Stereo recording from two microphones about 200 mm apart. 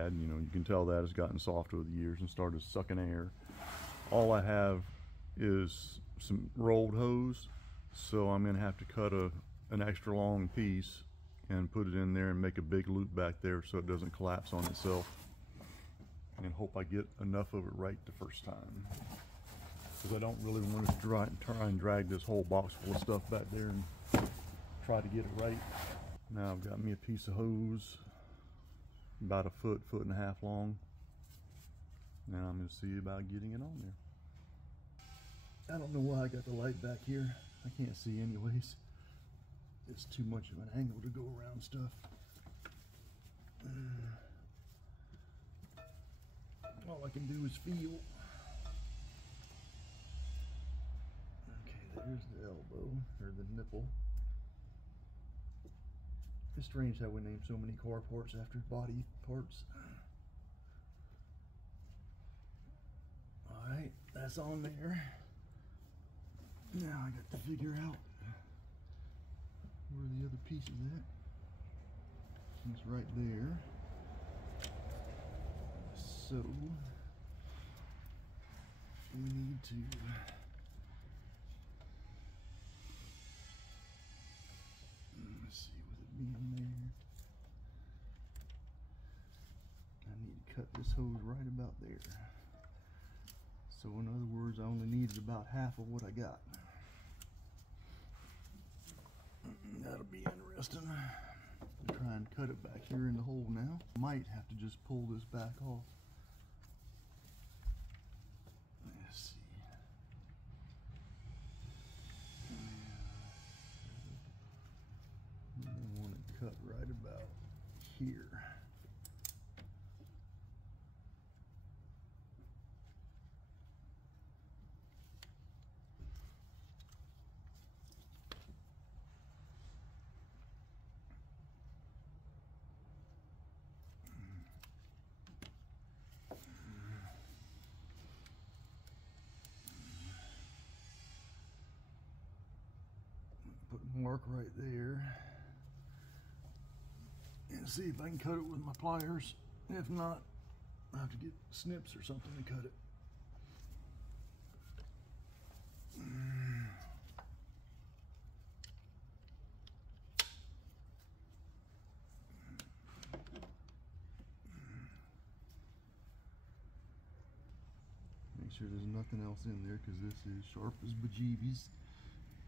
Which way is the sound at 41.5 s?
30° right (ahead or behind).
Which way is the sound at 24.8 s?
35° left (ahead or behind).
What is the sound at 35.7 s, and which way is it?
Speech, 10° right (ahead or behind).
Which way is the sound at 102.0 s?
25° right (ahead or behind).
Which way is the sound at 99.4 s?
Centre (ahead or behind).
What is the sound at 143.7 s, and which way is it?
Speech, 20° right (ahead or behind).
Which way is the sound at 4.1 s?
5° right (ahead or behind).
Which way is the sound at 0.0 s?
5° right (ahead or behind).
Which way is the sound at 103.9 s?
Centre (ahead or behind).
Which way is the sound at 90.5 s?
15° right (ahead or behind).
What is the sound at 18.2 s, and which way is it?
Speech, 15° left (ahead or behind).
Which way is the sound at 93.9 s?
25° right (ahead or behind).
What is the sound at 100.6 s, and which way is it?
Speech, centre (ahead or behind).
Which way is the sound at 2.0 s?
10° left (ahead or behind).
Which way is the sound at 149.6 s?
10° right (ahead or behind).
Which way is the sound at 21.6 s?
10° left (ahead or behind).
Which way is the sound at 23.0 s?
30° left (ahead or behind).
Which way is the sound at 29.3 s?
15° right (ahead or behind).